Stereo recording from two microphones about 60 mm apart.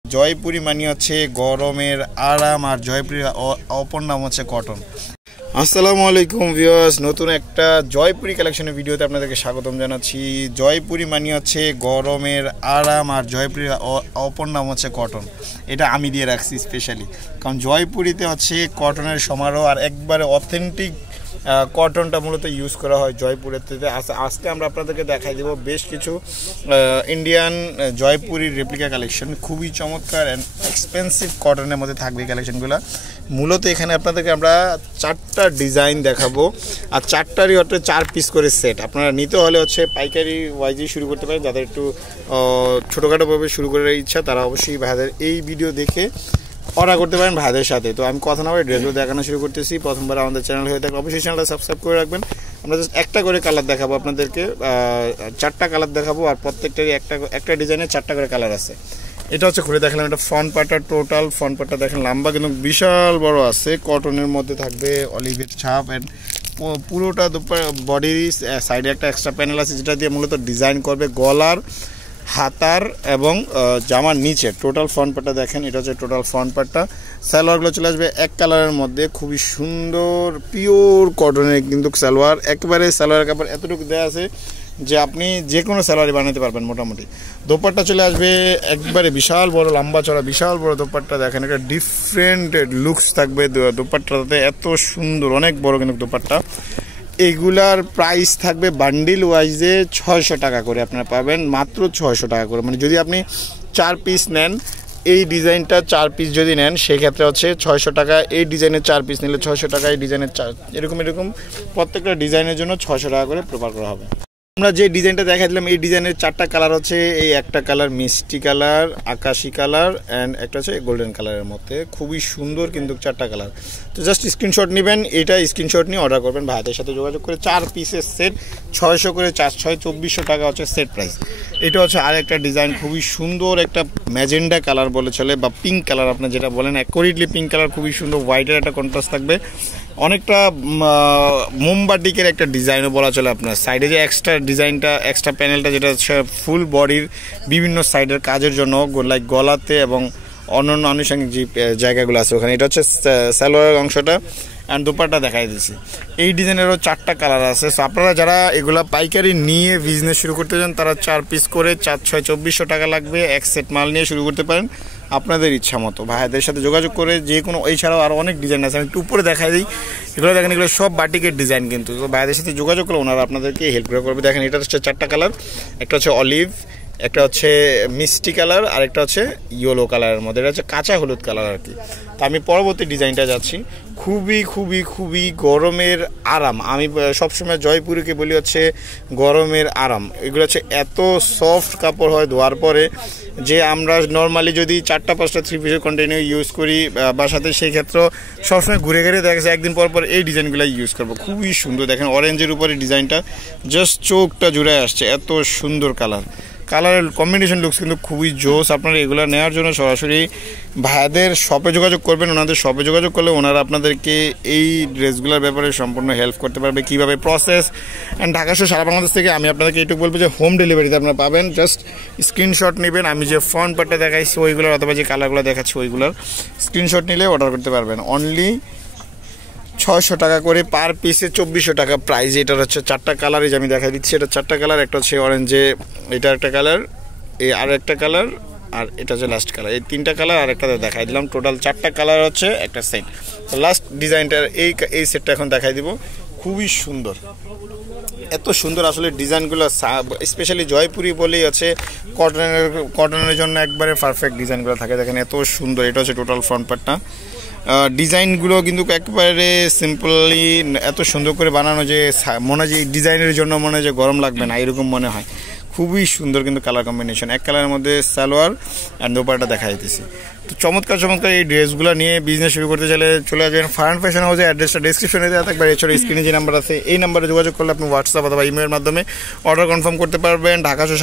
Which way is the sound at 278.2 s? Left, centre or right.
Centre.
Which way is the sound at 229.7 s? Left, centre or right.
Left.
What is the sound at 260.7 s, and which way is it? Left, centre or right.
Speech, left.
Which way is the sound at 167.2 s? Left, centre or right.
Left.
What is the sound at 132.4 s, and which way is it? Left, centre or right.
Speech, left.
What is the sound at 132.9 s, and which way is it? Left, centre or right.
Speech, centre.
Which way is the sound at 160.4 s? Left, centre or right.
Centre.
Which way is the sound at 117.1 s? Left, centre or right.
Left.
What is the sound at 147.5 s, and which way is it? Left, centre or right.
Speech, left.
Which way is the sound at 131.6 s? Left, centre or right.
Left.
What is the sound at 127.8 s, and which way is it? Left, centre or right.
Speech, centre.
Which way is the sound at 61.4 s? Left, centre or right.
Left.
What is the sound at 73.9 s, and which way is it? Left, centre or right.
Speech, left.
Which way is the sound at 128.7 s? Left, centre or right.
Left.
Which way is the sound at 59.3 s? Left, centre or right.
Left.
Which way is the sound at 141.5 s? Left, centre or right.
Centre.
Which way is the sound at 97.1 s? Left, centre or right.
Left.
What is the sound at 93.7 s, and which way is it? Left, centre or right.
Speech, left.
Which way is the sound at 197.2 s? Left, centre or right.
Left.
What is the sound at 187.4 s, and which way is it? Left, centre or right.
A man's voice, left.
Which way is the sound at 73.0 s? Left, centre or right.
Centre.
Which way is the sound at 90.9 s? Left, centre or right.
Left.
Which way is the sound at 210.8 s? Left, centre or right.
Left.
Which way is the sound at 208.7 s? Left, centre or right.
Centre.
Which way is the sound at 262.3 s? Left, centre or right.
Left.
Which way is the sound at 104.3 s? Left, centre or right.
Left.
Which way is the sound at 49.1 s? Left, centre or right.
Left.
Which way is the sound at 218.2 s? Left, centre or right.
Left.